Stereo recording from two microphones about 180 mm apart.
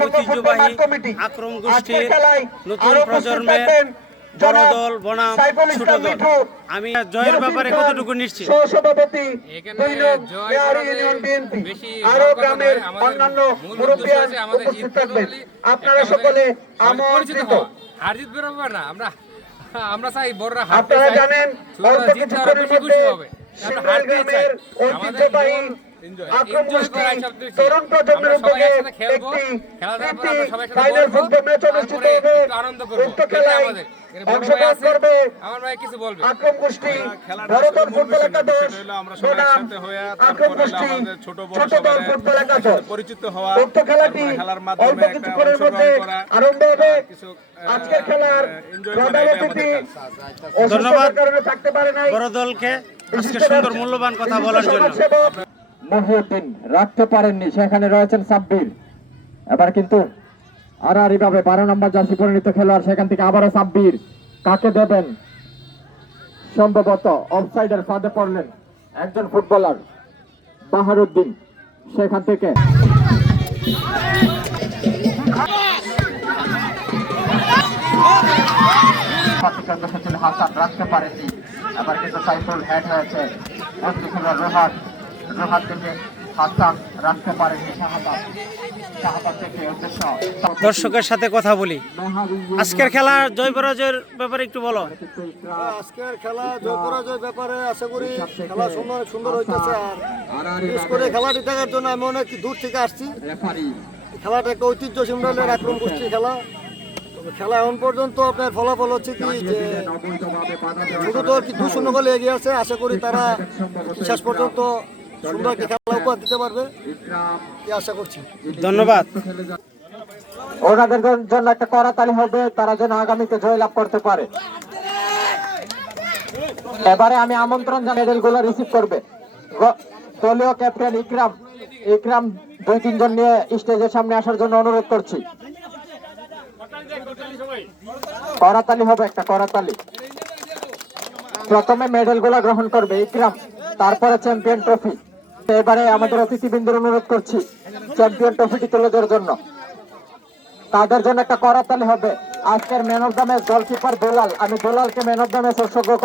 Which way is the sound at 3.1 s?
Centre (ahead or behind).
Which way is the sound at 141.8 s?
20° left (ahead or behind).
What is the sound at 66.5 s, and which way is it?
Speech, 25° left (ahead or behind).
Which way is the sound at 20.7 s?
85° right.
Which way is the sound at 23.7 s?
10° right (ahead or behind).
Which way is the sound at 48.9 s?
80° right.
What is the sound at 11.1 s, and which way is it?
A man's voice, 60° right (ahead or behind).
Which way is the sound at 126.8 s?
20° left (ahead or behind).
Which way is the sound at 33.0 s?
80° right.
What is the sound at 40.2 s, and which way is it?
A man's voice, 90° right.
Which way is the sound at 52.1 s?
5° right (ahead or behind).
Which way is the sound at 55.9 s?
60° left (ahead or behind).